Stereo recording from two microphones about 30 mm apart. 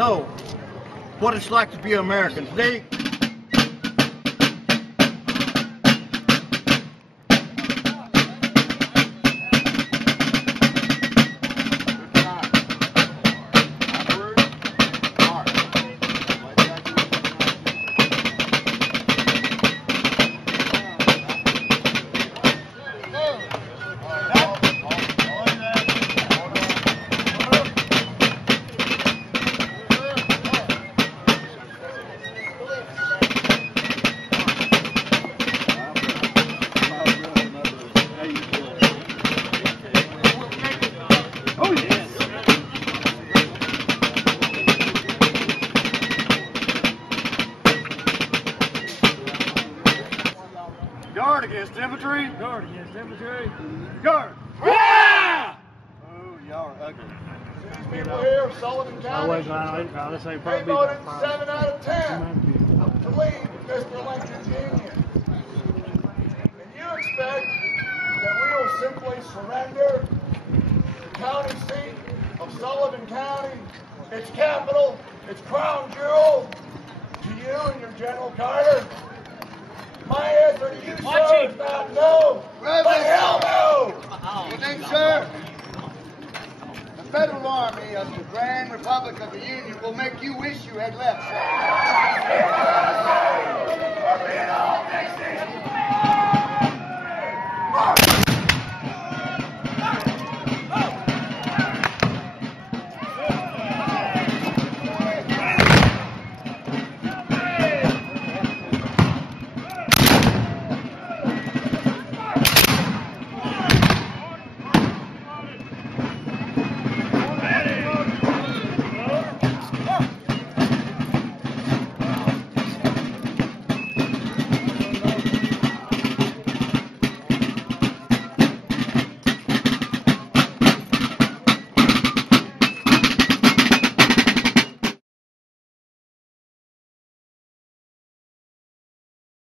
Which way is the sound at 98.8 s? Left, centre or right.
Centre.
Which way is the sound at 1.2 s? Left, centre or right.
Centre.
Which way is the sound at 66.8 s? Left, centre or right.
Centre.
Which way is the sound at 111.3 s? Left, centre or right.
Centre.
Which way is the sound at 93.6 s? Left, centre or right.
Centre.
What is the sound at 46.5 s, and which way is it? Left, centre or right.
Music, centre.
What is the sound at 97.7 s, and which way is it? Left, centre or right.
Artillery fire, centre.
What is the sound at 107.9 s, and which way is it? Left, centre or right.
Vehicle, centre.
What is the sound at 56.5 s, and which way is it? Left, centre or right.
Vehicle, centre.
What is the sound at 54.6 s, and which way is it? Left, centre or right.
Crowd, centre.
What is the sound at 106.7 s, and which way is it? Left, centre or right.
Music, left.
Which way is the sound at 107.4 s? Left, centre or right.
Centre.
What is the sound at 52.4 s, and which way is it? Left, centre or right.
Speech, centre.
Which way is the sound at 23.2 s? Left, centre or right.
Centre.